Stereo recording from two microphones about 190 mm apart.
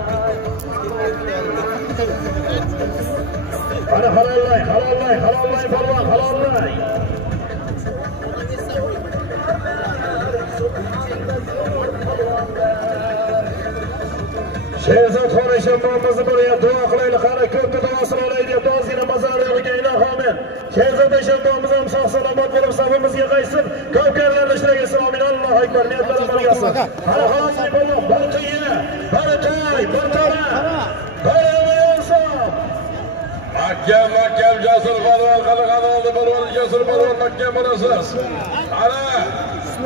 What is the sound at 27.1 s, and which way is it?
Speech, 60° right (ahead or behind).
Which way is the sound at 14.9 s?
60° right (ahead or behind).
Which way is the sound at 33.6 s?
70° right (ahead or behind).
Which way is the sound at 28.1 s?
70° right (ahead or behind).